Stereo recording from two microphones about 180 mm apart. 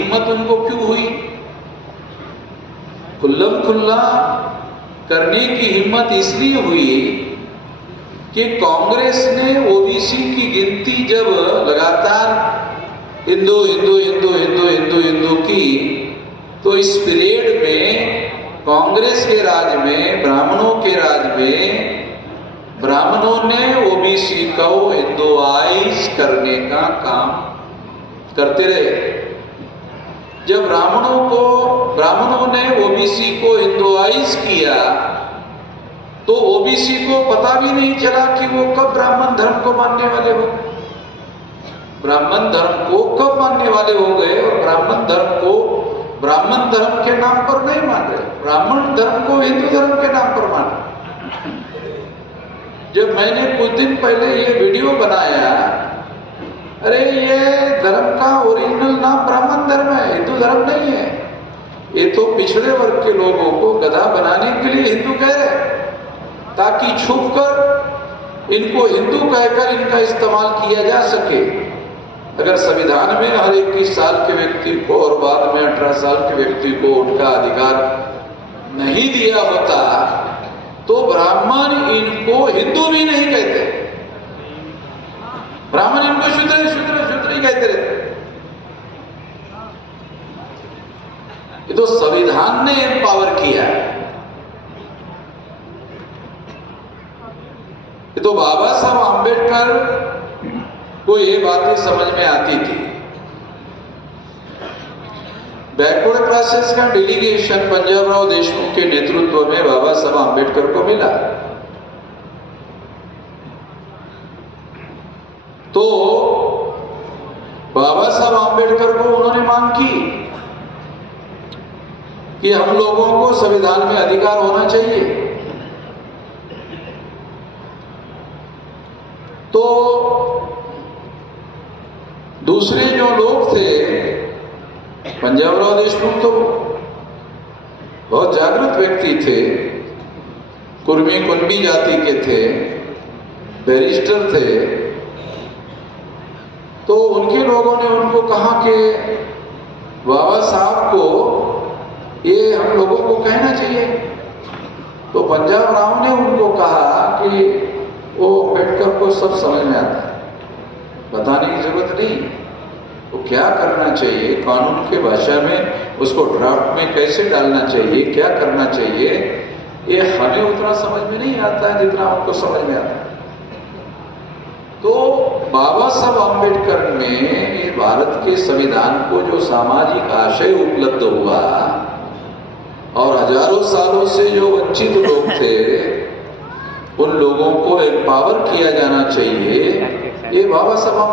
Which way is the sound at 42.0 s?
25° right (ahead or behind).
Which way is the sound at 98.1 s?
25° right (ahead or behind).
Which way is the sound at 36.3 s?
25° right (ahead or behind).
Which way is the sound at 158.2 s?
25° right (ahead or behind).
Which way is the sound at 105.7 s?
25° right (ahead or behind).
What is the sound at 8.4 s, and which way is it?
Music, 25° right (ahead or behind).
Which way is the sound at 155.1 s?
25° right (ahead or behind).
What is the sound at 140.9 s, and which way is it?
A man's voice, 25° right (ahead or behind).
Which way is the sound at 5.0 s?
25° right (ahead or behind).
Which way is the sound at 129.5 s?
25° right (ahead or behind).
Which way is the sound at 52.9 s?
25° right (ahead or behind).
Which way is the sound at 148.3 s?
25° right (ahead or behind).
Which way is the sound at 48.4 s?
25° right (ahead or behind).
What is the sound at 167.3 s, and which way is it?
A man's voice, 25° right (ahead or behind).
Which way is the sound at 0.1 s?
25° right (ahead or behind).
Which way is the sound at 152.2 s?
25° right (ahead or behind).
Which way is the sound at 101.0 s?
25° right (ahead or behind).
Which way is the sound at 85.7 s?
25° right (ahead or behind).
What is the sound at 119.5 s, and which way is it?
A man's voice, 25° right (ahead or behind).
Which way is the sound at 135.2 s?
25° right (ahead or behind).